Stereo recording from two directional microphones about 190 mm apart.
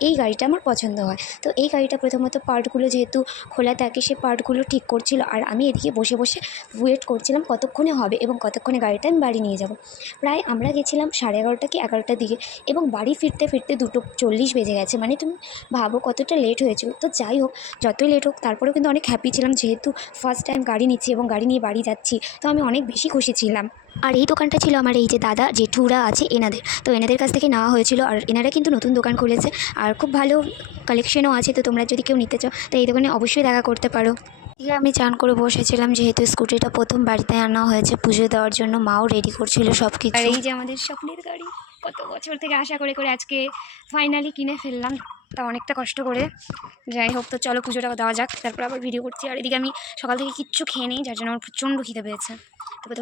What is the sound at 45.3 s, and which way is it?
Speech, 5° right (ahead or behind).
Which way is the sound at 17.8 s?
45° left (ahead or behind).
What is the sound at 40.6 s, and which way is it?
Speech, 25° left (ahead or behind).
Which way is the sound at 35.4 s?
55° left (ahead or behind).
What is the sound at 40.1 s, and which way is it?
Speech, centre (ahead or behind).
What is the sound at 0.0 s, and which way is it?
A woman's voice, 40° left (ahead or behind).